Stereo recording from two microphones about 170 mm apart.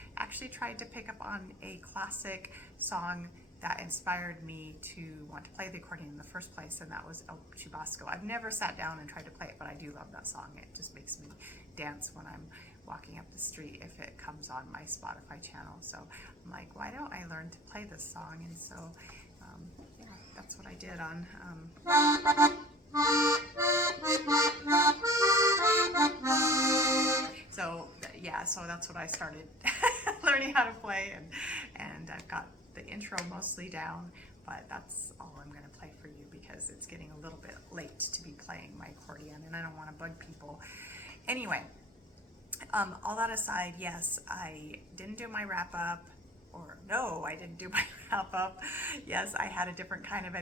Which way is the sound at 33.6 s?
10° right (ahead or behind).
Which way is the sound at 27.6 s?
5° right (ahead or behind).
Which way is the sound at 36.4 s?
10° right (ahead or behind).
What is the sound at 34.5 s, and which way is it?
A woman's voice, 10° right (ahead or behind).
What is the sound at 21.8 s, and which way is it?
Accordion, 15° right (ahead or behind).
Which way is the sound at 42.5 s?
10° right (ahead or behind).